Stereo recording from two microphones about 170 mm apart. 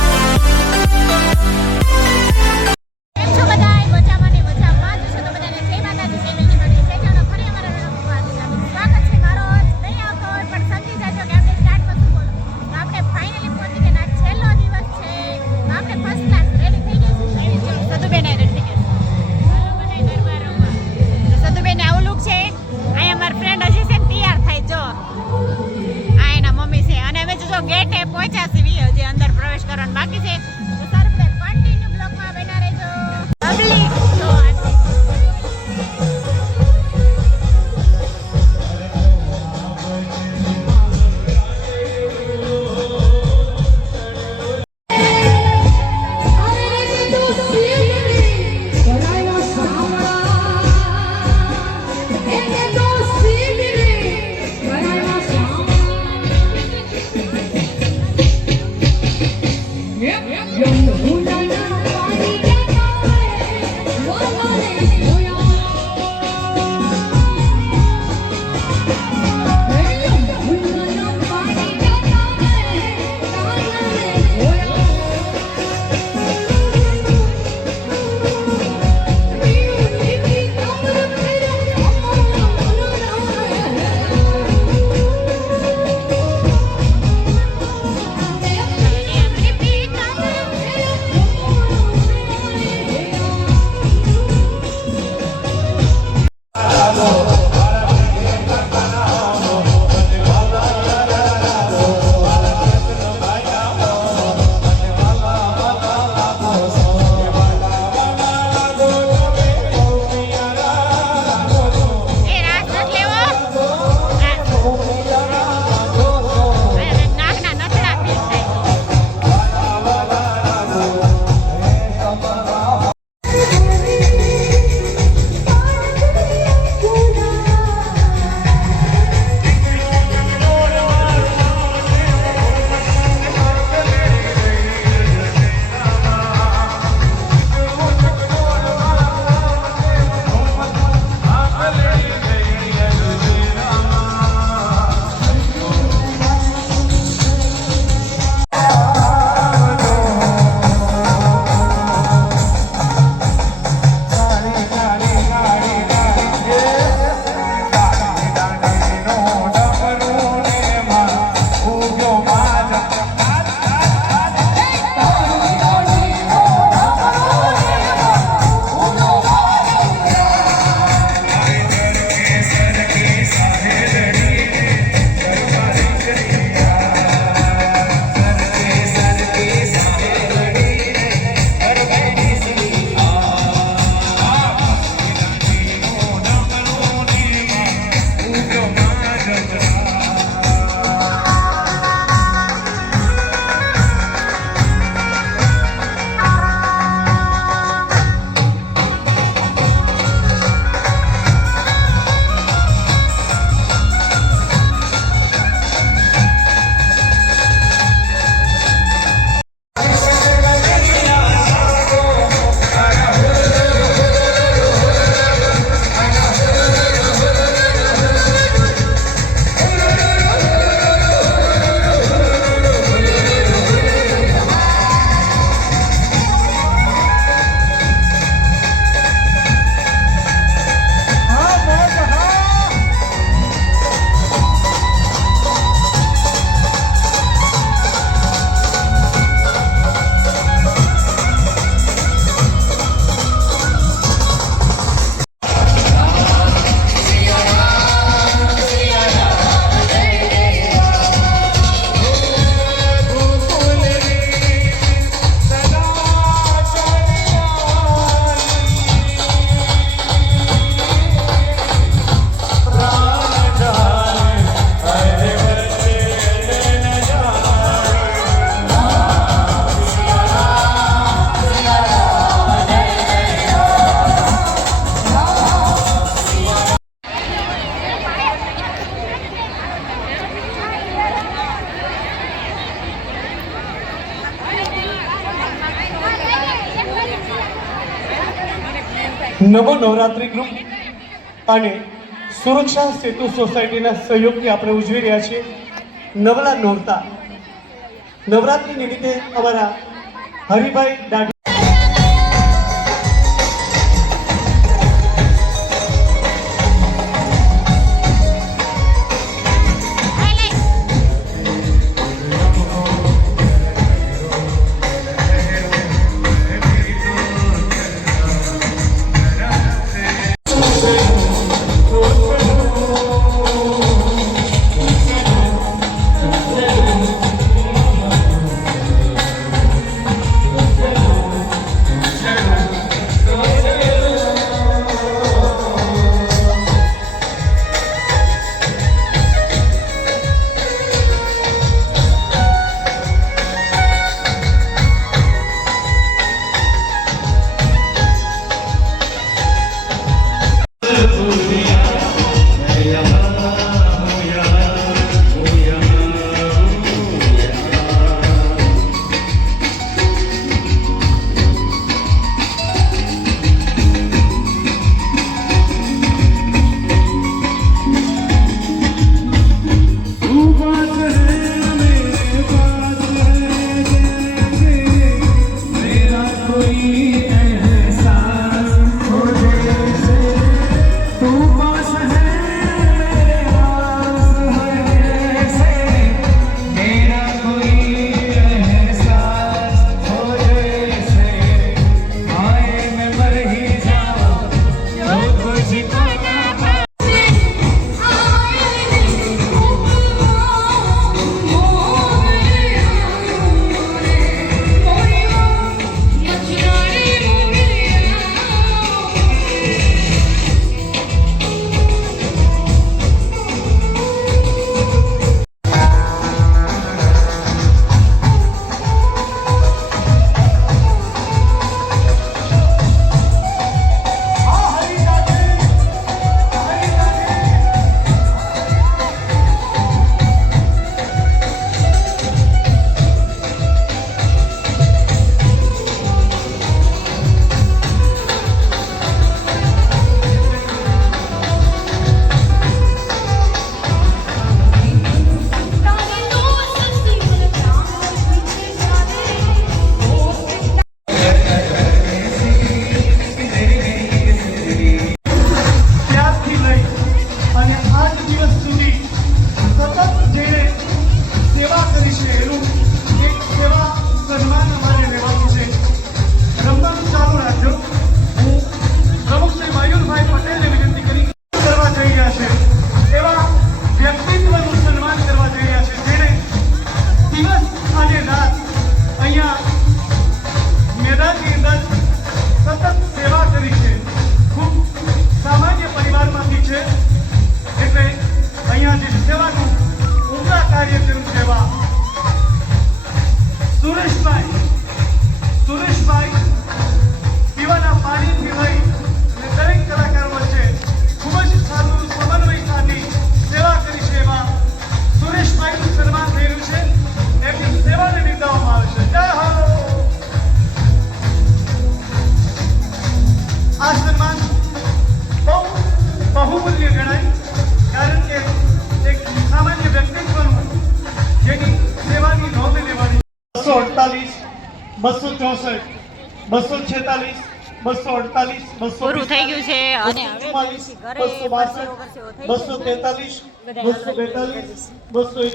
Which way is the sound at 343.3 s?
10° right (ahead or behind).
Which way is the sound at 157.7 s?
Centre (ahead or behind).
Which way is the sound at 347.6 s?
20° left (ahead or behind).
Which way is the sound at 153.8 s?
20° left (ahead or behind).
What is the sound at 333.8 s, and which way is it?
Music, 30° left (ahead or behind).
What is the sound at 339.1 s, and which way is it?
Music, 90° right.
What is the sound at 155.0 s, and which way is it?
Music, 40° left (ahead or behind).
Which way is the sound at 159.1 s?
25° right (ahead or behind).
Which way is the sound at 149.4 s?
10° left (ahead or behind).